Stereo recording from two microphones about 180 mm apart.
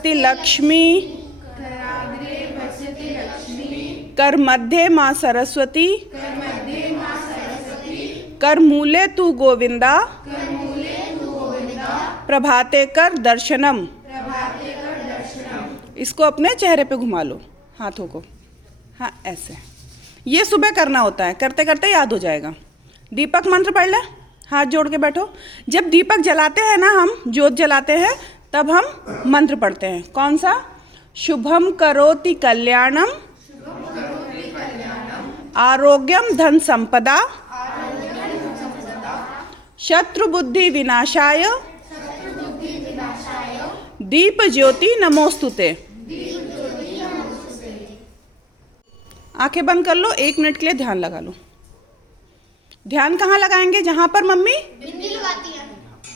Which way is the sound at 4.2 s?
30° right (ahead or behind).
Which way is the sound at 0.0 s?
25° right (ahead or behind).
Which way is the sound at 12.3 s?
30° right (ahead or behind).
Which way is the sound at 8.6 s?
30° right (ahead or behind).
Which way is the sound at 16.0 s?
30° right (ahead or behind).